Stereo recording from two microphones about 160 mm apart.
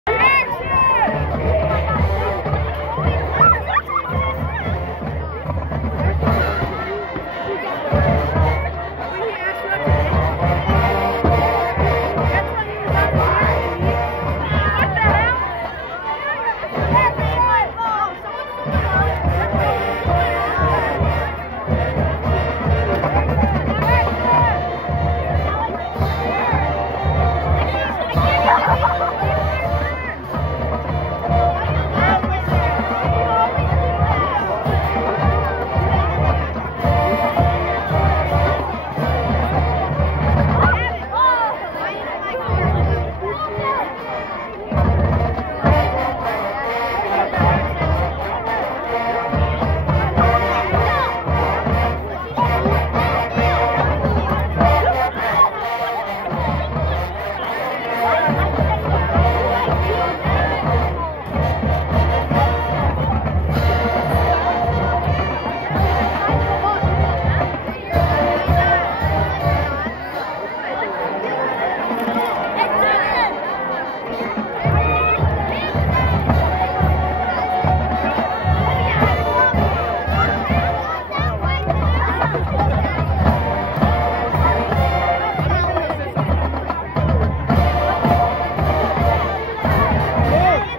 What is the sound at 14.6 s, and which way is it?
Run, 55° left (ahead or behind).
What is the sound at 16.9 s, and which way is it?
Music, 50° left (ahead or behind).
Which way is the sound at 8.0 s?
45° left (ahead or behind).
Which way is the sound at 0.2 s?
55° left (ahead or behind).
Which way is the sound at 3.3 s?
50° left (ahead or behind).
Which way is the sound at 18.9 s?
55° left (ahead or behind).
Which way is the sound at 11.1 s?
30° left (ahead or behind).